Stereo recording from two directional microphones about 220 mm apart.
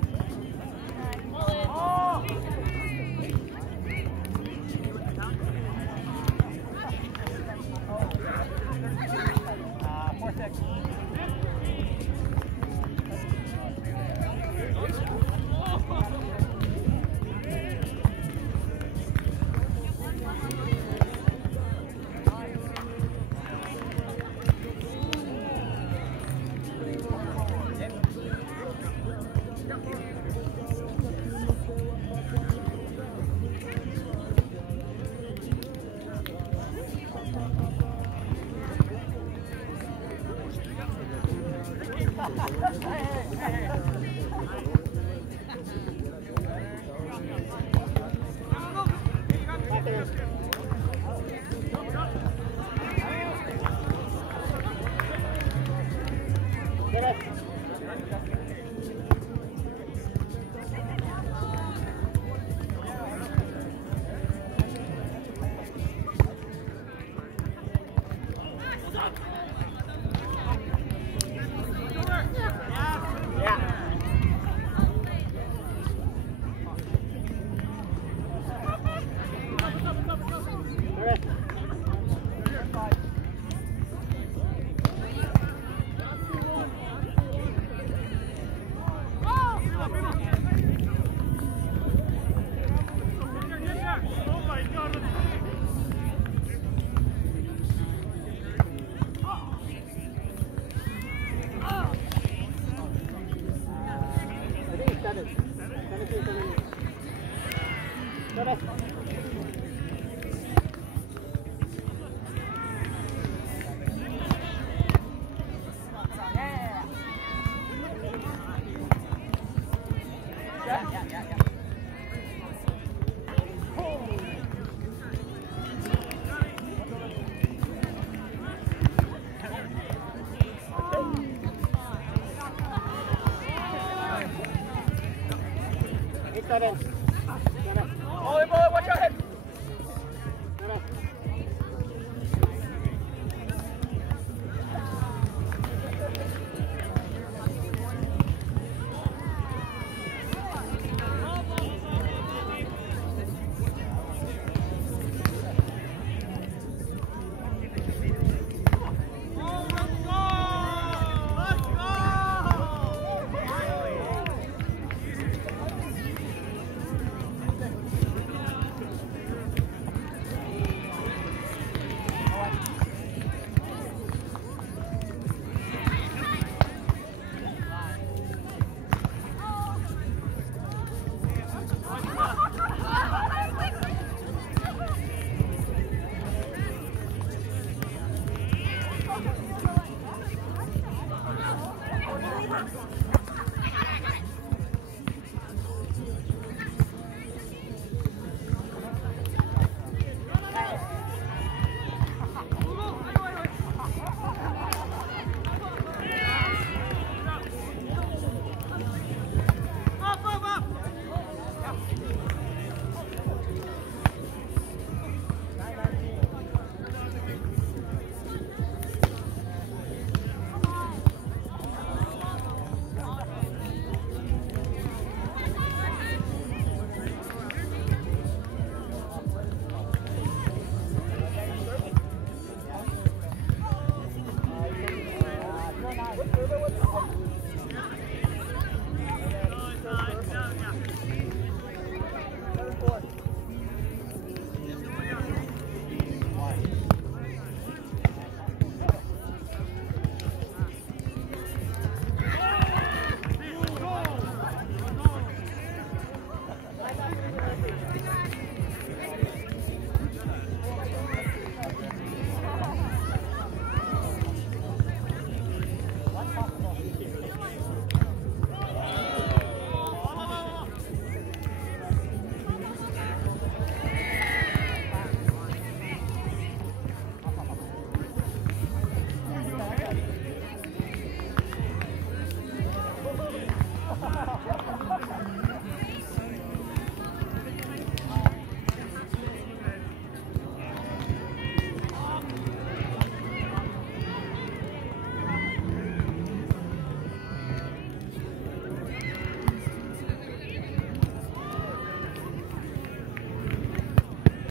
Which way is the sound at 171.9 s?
30° left (ahead or behind).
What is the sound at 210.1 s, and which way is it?
Music, 5° left (ahead or behind).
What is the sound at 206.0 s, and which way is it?
Run, 40° right (ahead or behind).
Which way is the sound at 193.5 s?
50° left (ahead or behind).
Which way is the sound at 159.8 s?
Centre (ahead or behind).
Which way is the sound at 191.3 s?
55° left (ahead or behind).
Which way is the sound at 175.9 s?
50° left (ahead or behind).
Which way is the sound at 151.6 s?
35° right (ahead or behind).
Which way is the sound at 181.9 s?
5° right (ahead or behind).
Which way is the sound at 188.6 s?
35° left (ahead or behind).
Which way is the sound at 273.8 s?
45° right (ahead or behind).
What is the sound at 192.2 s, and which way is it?
Chatter, 50° left (ahead or behind).